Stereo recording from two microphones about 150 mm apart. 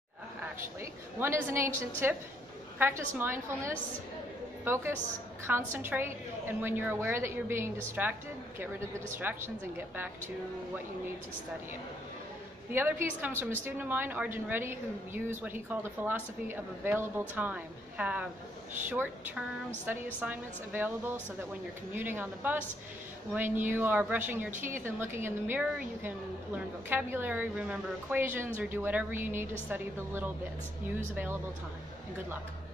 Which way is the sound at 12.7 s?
10° right (ahead or behind).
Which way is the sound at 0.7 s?
15° right (ahead or behind).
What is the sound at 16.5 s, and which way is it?
A woman's voice, 15° right (ahead or behind).